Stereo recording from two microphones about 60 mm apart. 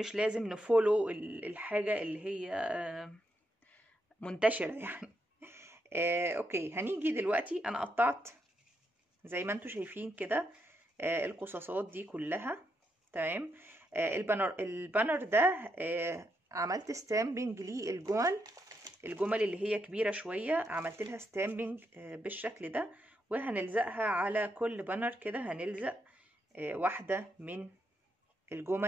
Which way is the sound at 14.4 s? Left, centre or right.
Right.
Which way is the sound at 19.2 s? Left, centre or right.
Right.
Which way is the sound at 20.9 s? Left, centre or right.
Right.